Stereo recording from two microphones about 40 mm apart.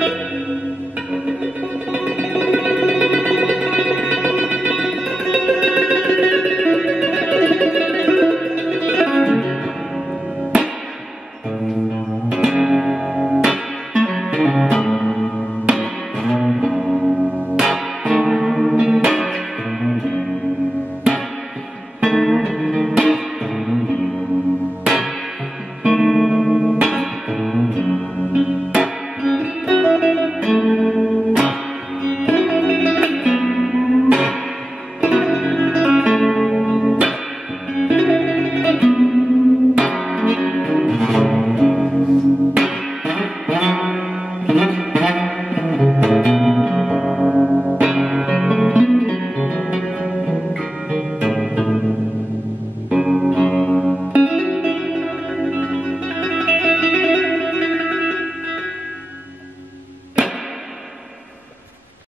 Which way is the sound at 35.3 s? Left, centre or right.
Centre.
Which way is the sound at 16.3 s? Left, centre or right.
Centre.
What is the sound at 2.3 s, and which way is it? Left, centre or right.
Music, right.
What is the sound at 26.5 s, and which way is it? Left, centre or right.
Music, right.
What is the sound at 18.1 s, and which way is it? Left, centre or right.
Music, centre.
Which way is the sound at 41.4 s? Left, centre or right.
Centre.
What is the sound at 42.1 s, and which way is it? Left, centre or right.
Music, centre.